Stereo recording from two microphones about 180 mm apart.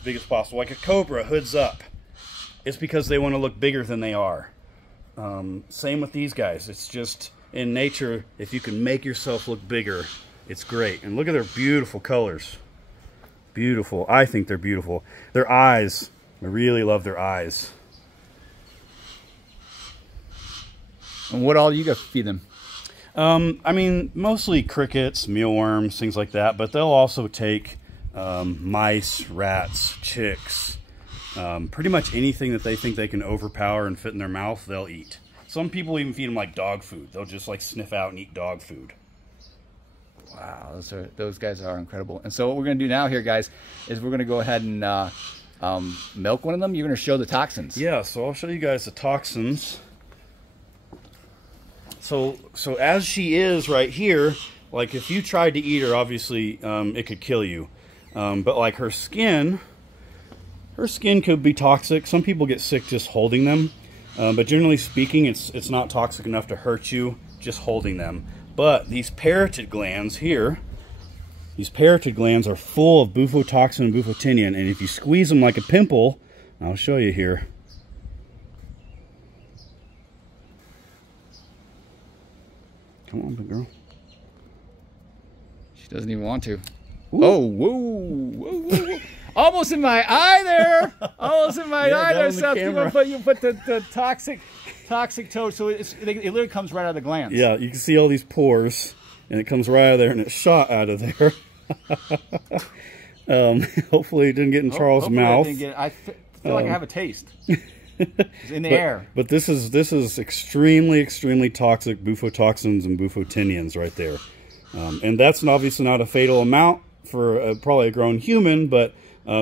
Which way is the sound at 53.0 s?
Centre (ahead or behind).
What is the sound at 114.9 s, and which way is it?
Speech, 45° right (ahead or behind).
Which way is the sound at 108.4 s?
10° right (ahead or behind).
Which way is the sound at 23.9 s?
10° right (ahead or behind).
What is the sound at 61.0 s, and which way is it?
Speech, 40° right (ahead or behind).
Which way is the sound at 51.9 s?
15° left (ahead or behind).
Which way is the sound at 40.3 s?
10° right (ahead or behind).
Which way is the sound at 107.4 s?
55° right (ahead or behind).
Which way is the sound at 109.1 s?
55° right (ahead or behind).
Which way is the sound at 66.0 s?
15° right (ahead or behind).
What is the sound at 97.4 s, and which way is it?
Speech, 60° right (ahead or behind).